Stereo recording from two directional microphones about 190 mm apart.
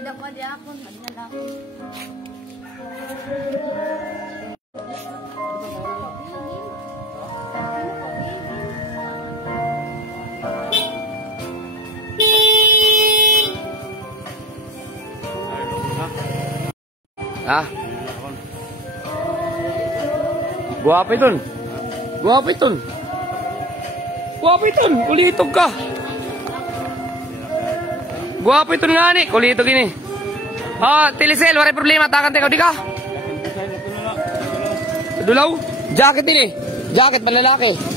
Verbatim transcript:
Hindi pa di ako, magnala ako. Ah? Guwapo itun. Guwapo itun. Guwapo itun. Kulitog ka. Guwapo itun nga ni. Kulitog ini. Ah, Tilisel, wala problema. Takan teka, di ka? Dulaw? Jacket ini. Jacket, panlalaki.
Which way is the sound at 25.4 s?
Centre (ahead or behind).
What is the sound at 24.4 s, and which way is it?
Speech, 30° right (ahead or behind).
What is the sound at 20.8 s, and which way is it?
A man's voice, 10° right (ahead or behind).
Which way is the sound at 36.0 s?
15° left (ahead or behind).